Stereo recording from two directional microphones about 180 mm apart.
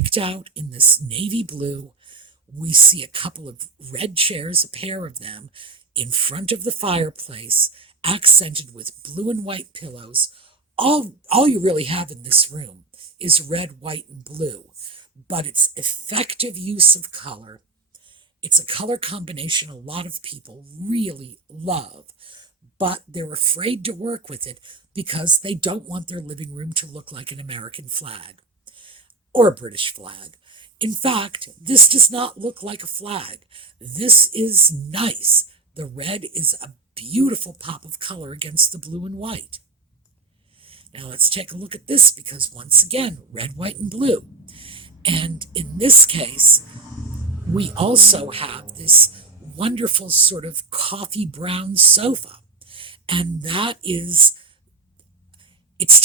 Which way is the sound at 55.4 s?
30° right (ahead or behind).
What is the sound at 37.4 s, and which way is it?
Speech, 30° right (ahead or behind).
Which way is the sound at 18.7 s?
30° right (ahead or behind).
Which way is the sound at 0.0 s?
30° right (ahead or behind).